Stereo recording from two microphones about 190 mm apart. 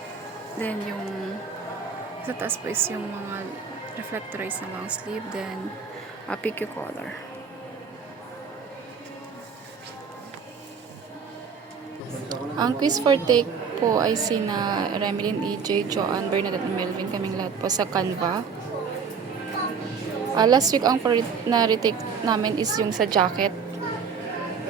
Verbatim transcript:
Then yung sa taas po is yung mga reflectorized na long sleeve. Then uh, P Q collar. Ang quiz for take po ay sina Remelin E J, Joanne, Bernadette, and Melvin. Kaming lahat po sa Canva. Uh, last week ang na retake namin is yung sa jacket.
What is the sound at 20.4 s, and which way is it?
A woman's voice, 20° right (ahead or behind).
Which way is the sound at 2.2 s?
10° right (ahead or behind).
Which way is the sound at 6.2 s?
5° left (ahead or behind).